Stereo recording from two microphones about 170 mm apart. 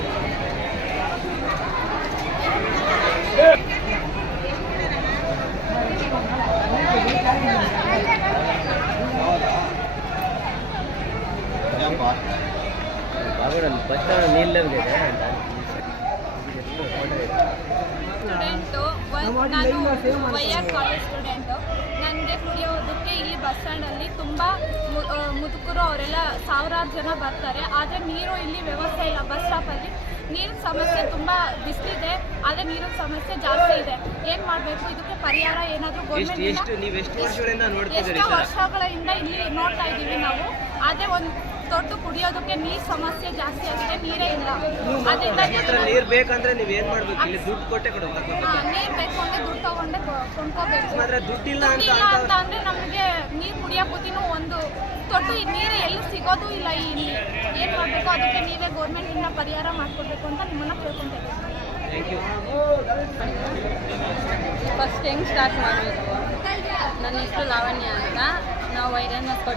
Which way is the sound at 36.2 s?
75° left (ahead or behind).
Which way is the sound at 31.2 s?
10° left (ahead or behind).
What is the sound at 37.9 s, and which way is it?
Speech, 10° left (ahead or behind).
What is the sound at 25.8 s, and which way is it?
Speech, 10° left (ahead or behind).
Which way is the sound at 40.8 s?
10° left (ahead or behind).